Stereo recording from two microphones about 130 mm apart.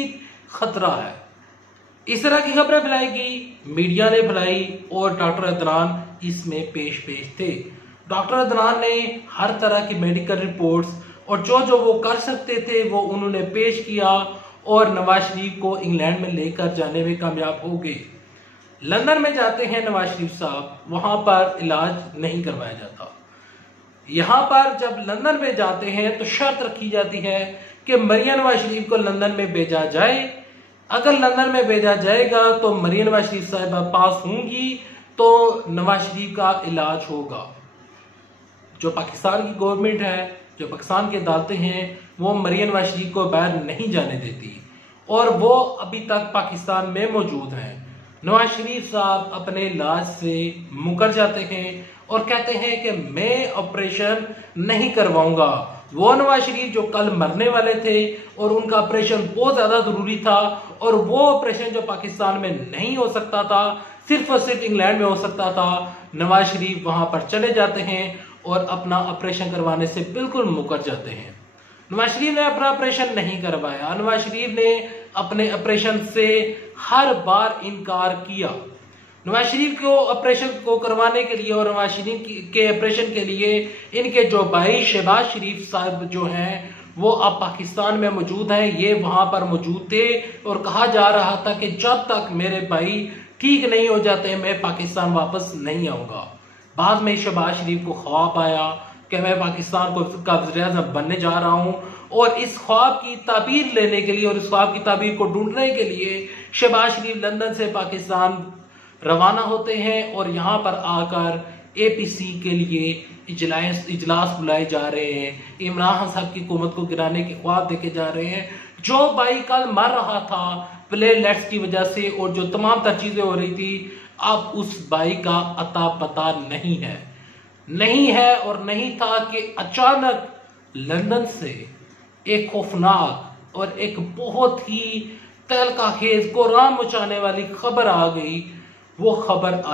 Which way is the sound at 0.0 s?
15° left (ahead or behind).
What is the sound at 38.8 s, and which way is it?
A man's voice, 15° left (ahead or behind).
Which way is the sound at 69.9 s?
15° left (ahead or behind).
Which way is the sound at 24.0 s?
15° left (ahead or behind).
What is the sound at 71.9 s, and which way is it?
A man's voice, 15° left (ahead or behind).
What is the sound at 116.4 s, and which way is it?
A man's voice, 15° left (ahead or behind).